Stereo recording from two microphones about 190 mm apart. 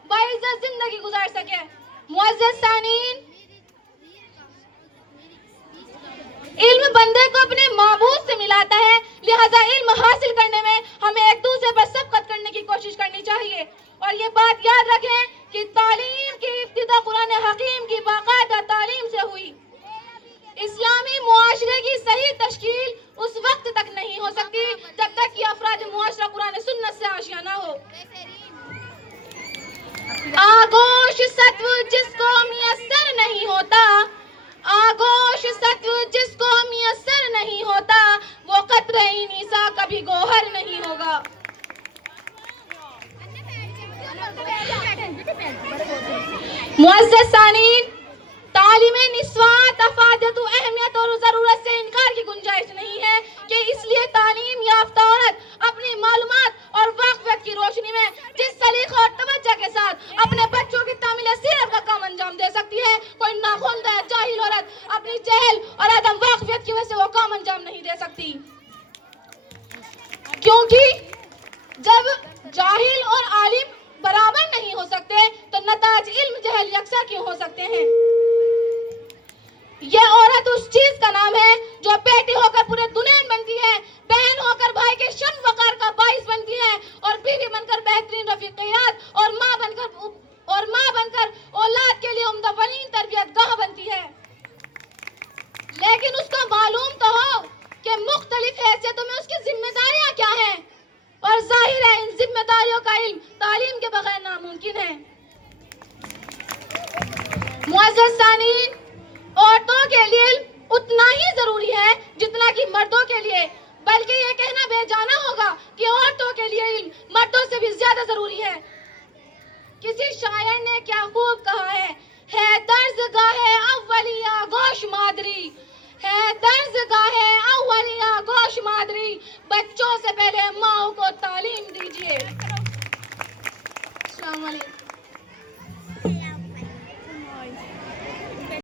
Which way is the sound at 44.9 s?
65° left (ahead or behind).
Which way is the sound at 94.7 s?
85° left.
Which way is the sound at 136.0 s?
75° left (ahead or behind).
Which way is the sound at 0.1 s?
25° right (ahead or behind).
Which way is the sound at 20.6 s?
25° right (ahead or behind).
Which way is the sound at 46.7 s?
25° right (ahead or behind).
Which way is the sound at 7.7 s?
25° right (ahead or behind).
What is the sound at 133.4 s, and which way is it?
Applause, 85° left.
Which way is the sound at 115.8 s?
25° right (ahead or behind).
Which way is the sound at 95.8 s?
25° right (ahead or behind).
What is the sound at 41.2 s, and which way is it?
Run, 80° left.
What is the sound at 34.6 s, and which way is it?
Child singing, 30° right (ahead or behind).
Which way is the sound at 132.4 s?
75° left (ahead or behind).